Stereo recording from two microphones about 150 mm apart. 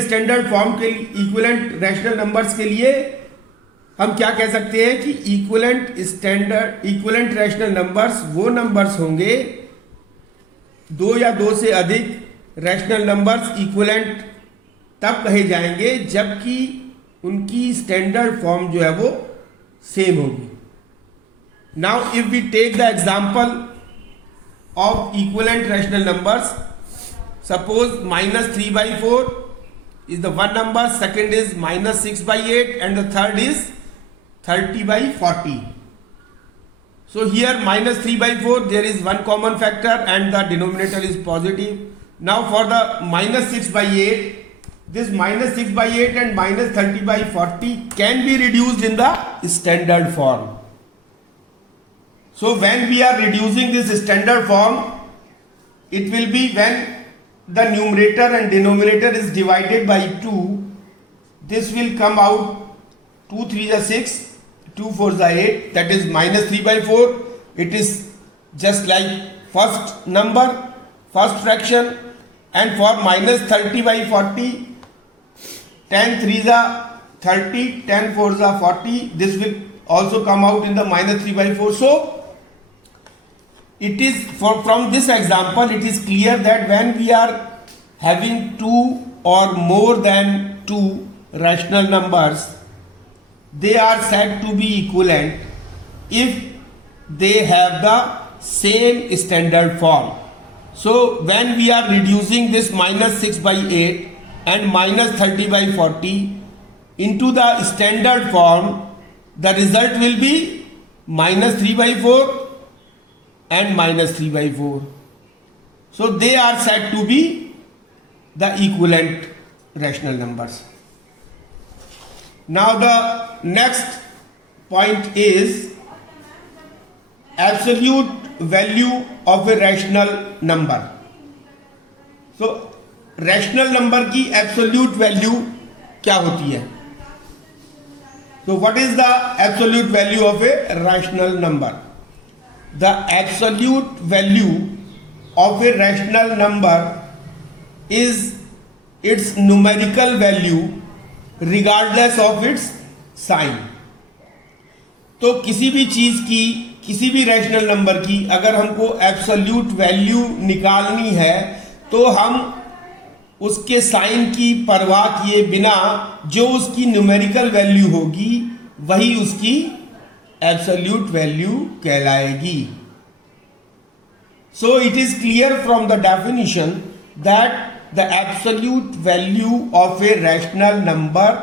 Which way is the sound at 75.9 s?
55° left (ahead or behind).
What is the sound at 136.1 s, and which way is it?
A woman's voice, 55° left (ahead or behind).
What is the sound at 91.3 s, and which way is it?
A man's voice, 40° left (ahead or behind).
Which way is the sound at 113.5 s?
40° left (ahead or behind).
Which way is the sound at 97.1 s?
45° left (ahead or behind).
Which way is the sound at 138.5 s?
55° left (ahead or behind).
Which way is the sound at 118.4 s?
45° left (ahead or behind).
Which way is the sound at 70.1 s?
45° left (ahead or behind).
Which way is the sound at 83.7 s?
40° left (ahead or behind).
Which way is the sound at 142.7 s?
50° left (ahead or behind).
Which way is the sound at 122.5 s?
55° left (ahead or behind).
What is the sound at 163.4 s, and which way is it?
Speech, 45° left (ahead or behind).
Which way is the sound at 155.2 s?
50° left (ahead or behind).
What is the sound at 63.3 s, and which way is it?
A man's voice, 65° left (ahead or behind).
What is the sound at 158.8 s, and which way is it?
Speech, 45° left (ahead or behind).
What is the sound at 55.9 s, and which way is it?
A man's voice, 55° left (ahead or behind).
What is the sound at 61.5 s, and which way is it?
A man's voice, 60° left (ahead or behind).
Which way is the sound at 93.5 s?
50° left (ahead or behind).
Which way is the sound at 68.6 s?
50° left (ahead or behind).